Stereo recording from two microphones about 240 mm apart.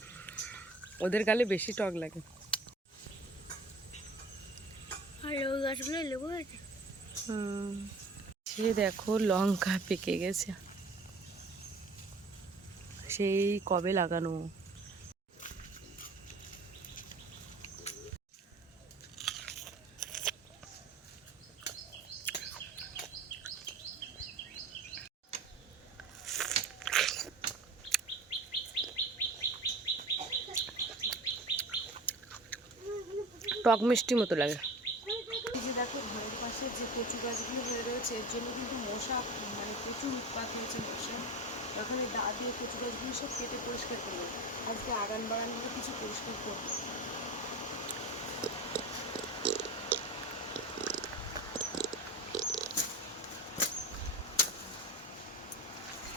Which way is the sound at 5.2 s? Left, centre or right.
Left.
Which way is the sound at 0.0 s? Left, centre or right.
Centre.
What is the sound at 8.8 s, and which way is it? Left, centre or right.
Speech, centre.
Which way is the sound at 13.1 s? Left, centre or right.
Centre.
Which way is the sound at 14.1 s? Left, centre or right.
Right.